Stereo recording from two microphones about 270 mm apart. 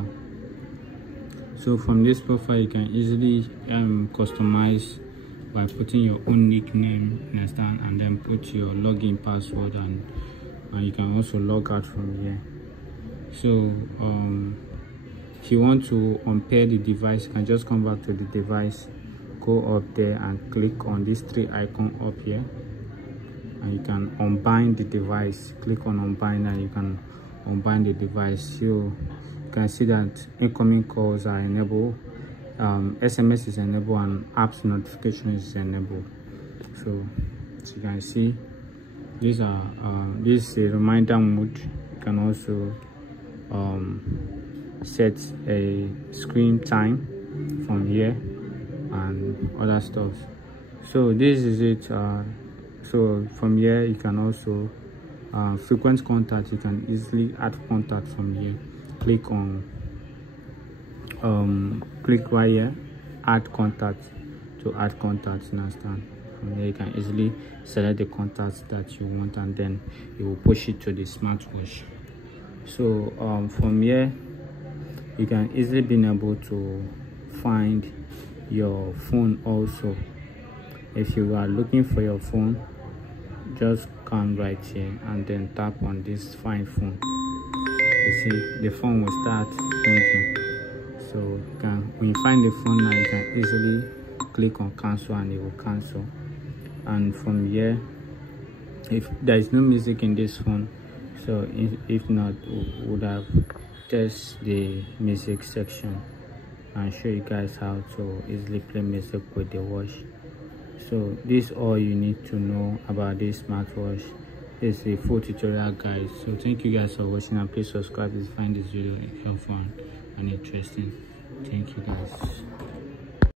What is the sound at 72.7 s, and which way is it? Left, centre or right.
Speech, centre.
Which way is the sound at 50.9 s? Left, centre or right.
Centre.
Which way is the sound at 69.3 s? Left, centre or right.
Centre.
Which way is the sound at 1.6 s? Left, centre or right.
Centre.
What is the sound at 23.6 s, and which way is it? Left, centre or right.
Speech, centre.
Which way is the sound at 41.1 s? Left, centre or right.
Centre.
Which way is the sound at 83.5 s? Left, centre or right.
Centre.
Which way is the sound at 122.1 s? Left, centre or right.
Centre.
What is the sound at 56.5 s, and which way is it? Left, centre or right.
Speech, centre.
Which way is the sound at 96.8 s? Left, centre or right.
Centre.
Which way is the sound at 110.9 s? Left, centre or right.
Centre.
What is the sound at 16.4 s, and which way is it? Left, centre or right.
A man's voice, centre.